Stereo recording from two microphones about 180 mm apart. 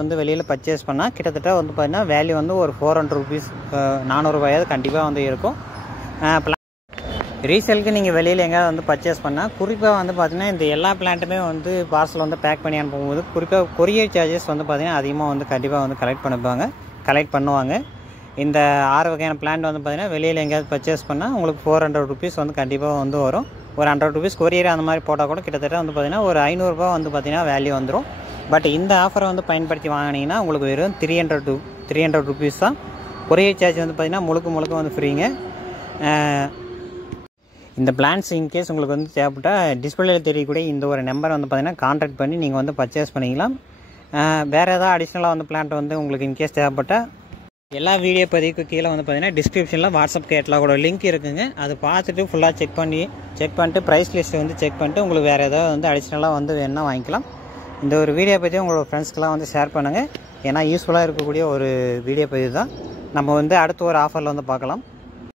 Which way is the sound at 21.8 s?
Centre (ahead or behind).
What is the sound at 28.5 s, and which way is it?
Speech, 25° left (ahead or behind).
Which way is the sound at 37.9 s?
20° left (ahead or behind).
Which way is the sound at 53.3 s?
25° left (ahead or behind).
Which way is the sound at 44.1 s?
5° left (ahead or behind).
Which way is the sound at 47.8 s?
40° left (ahead or behind).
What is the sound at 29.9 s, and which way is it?
Speech, centre (ahead or behind).